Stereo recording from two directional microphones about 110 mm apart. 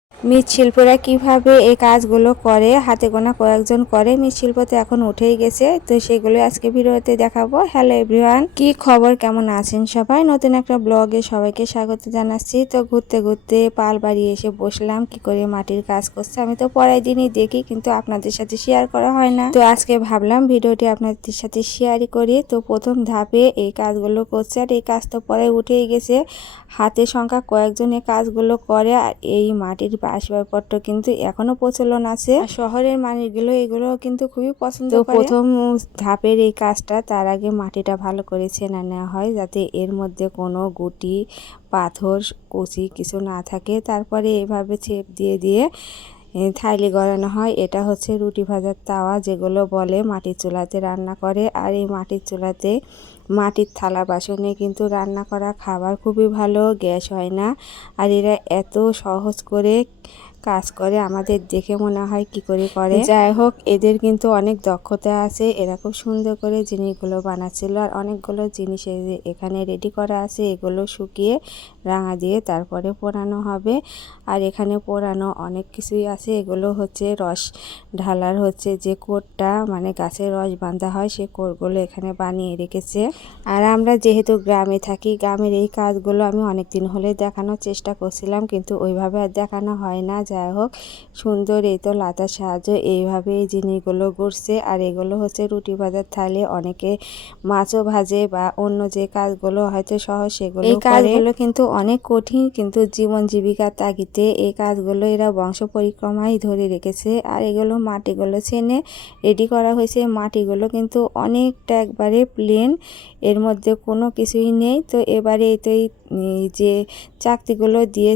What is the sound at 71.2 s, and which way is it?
Speech, 40° left (ahead or behind).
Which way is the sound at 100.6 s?
60° left (ahead or behind).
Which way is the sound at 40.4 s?
30° left (ahead or behind).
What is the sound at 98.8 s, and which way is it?
A woman's voice, 50° left (ahead or behind).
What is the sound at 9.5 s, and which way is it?
A woman's voice, 90° left.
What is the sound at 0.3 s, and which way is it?
A woman's voice, 75° left (ahead or behind).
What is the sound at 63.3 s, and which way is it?
Speech, 55° left (ahead or behind).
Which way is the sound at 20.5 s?
55° left (ahead or behind).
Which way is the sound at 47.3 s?
45° left (ahead or behind).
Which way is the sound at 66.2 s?
45° left (ahead or behind).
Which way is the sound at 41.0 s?
50° left (ahead or behind).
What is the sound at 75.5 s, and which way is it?
Speech, 40° left (ahead or behind).